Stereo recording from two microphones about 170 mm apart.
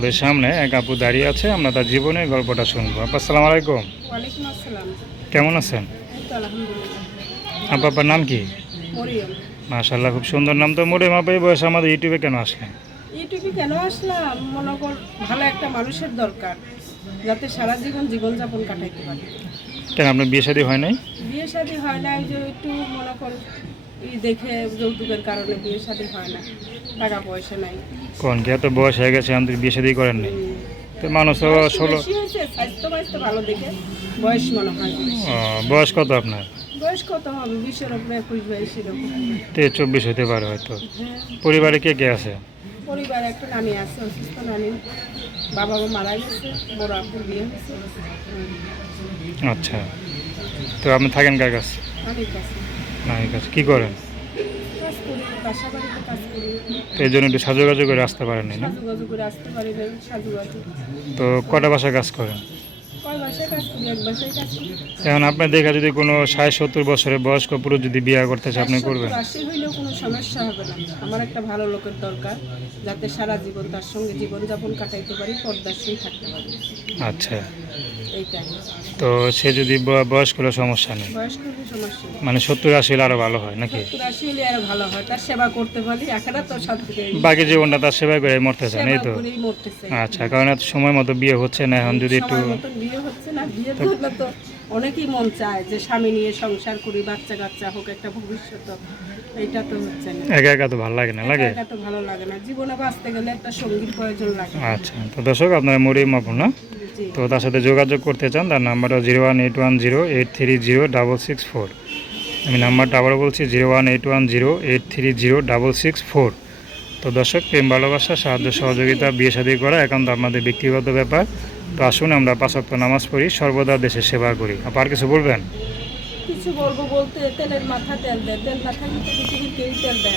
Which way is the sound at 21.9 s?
40° left (ahead or behind).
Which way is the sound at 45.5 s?
35° left (ahead or behind).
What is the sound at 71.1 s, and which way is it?
Speech, 30° left (ahead or behind).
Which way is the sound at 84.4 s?
35° left (ahead or behind).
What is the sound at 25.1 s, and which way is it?
A woman's voice, 30° left (ahead or behind).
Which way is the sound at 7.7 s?
Centre (ahead or behind).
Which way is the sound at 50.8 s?
Centre (ahead or behind).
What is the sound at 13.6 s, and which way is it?
A woman's voice, 35° left (ahead or behind).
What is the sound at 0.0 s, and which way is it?
Speech, centre (ahead or behind).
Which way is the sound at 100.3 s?
Centre (ahead or behind).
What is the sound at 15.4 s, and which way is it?
A woman's voice, 35° left (ahead or behind).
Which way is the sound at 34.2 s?
45° left (ahead or behind).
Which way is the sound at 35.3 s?
Centre (ahead or behind).